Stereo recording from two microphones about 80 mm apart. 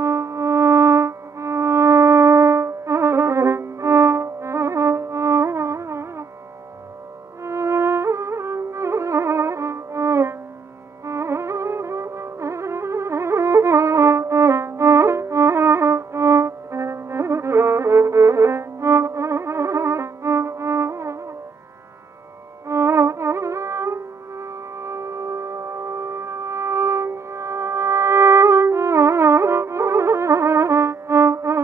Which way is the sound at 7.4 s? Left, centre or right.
Right.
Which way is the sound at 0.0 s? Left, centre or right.
Right.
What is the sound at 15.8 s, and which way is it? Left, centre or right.
Music, right.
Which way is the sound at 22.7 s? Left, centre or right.
Right.